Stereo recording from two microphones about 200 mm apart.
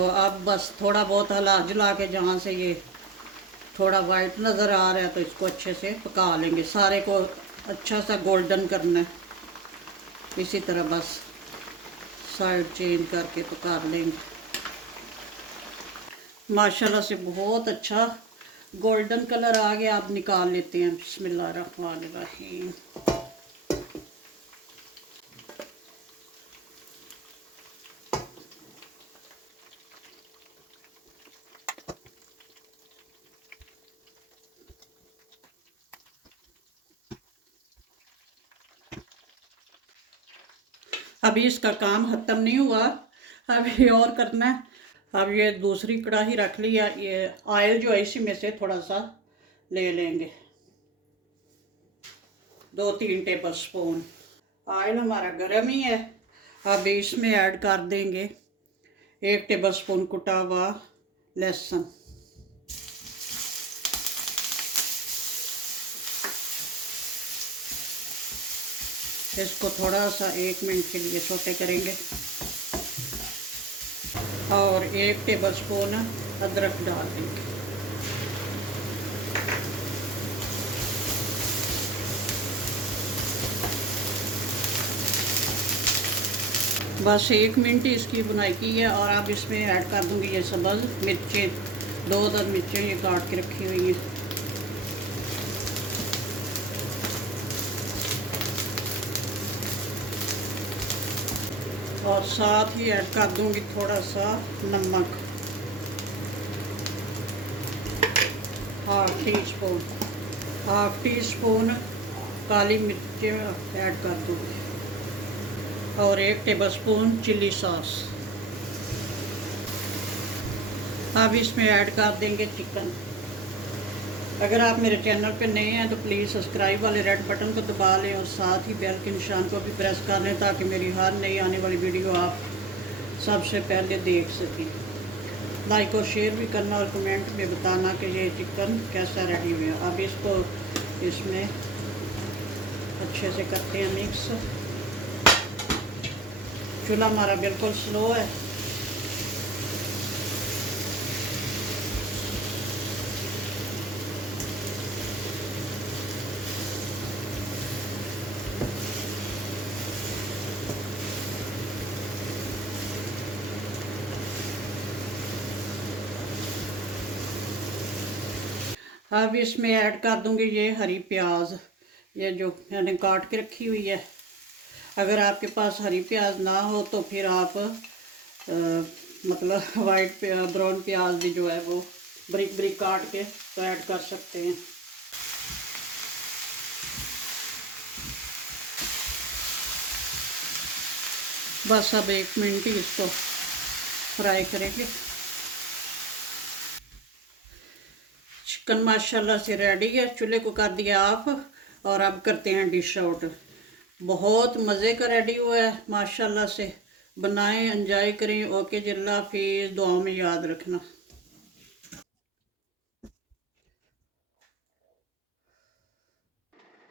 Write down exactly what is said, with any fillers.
तो अब बस थोड़ा बहुत हिला जुला के जहाँ से ये थोड़ा वाइट नज़र आ रहा है तो इसको अच्छे से पका लेंगे। सारे को अच्छा सा गोल्डन करना है, इसी तरह बस साइड चेंज करके पका लेंगे। माशाल्लाह से बहुत अच्छा गोल्डन कलर आ गया। आप निकाल लेते हैं। बिस्मिल्लाहिर्रहमानिर्रहीम। अभी इसका काम ख़त्म नहीं हुआ, अभी और करना है। अब ये दूसरी कढ़ाई रख लिया। ये ऑयल जो है इसी में से थोड़ा सा ले लेंगे, दो तीन टेबल स्पून। ऑयल हमारा गर्म ही है। अब इसमें ऐड कर देंगे एक टेबल स्पून कुटा हुआ लहसुन, इसको थोड़ा सा एक मिनट के लिए सौटे करेंगे। और एक टेबल स्पून अदरक डाल देंगे। बस एक मिनट ही इसकी बुनाई की है। और अब इसमें ऐड कर दूंगी ये सब्ज़ मिर्चें, दो दर मिर्चें ये काट के रखी हुई हैं। और साथ ही ऐड कर दूंगी थोड़ा सा नमक, half tea spoon half tea spoon काली मिर्च ऐड कर दूंगी। और एक टेबल स्पून चिली सॉस। अब इसमें ऐड कर देंगे चिकन। अगर आप मेरे चैनल पे नए हैं तो प्लीज़ सब्सक्राइब वाले रेड बटन को दबा लें और साथ ही बेल के निशान को भी प्रेस कर लें ताकि मेरी हर नई आने वाली वीडियो आप सबसे पहले देख सकें। लाइक और शेयर भी करना और कमेंट में बताना कि ये चिकन कैसा रेडी हुआ। अब इसको इसमें अच्छे से करते हैं मिक्स। चूल्हा हमारा बिल्कुल स्लो है। अब इसमें ऐड कर दूंगी ये हरी प्याज, ये जो मैंने काट के रखी हुई है। अगर आपके पास हरी प्याज ना हो तो फिर आप आ, मतलब वाइट ब्राउन प्याज भी जो है वो ब्रिक ब्रिक काट के तो ऐड कर सकते हैं। बस अब एक मिनट ही इसको फ्राई करेंगे। चिकन माशाल्लाह से रेडी है। चूल्हे को कर दिया ऑफ और अब करते हैं डिश आउट। बहुत मज़े का रेडी हुआ है माशाल्लाह से। बनाएं, एंजॉय करें। ओके जी, अल्लाह हाफिज़। दुआ में याद रखना।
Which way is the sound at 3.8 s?
50° right (ahead or behind).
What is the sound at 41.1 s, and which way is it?
Speech, 70° right (ahead or behind).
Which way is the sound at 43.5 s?
65° right (ahead or behind).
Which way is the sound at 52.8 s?
60° right (ahead or behind).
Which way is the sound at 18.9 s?
50° right (ahead or behind).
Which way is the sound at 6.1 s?
55° right (ahead or behind).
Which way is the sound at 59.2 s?
55° right (ahead or behind).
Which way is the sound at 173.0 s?
45° right (ahead or behind).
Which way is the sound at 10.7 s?
50° right (ahead or behind).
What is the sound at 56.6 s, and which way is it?
Speech, 50° right (ahead or behind).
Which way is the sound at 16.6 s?
60° right (ahead or behind).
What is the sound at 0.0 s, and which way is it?
Speech, 55° right (ahead or behind).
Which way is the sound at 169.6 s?
50° right (ahead or behind).